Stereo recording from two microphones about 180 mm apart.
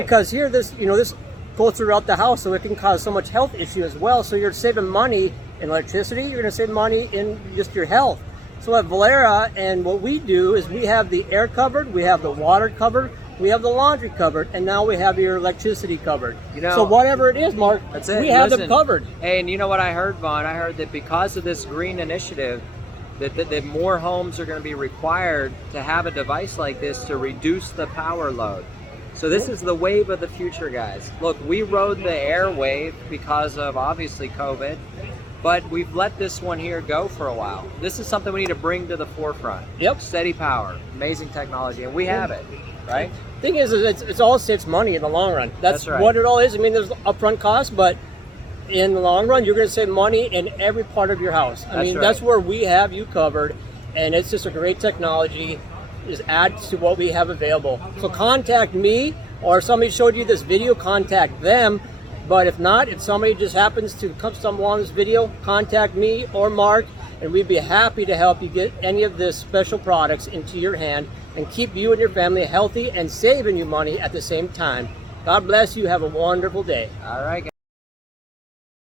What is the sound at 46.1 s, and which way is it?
Speech, 25° right (ahead or behind).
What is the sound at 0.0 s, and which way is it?
Speech, 20° right (ahead or behind).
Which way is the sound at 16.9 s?
20° right (ahead or behind).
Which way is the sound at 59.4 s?
25° right (ahead or behind).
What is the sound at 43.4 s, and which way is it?
Speech, 25° right (ahead or behind).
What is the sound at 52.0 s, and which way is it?
Speech, 25° right (ahead or behind).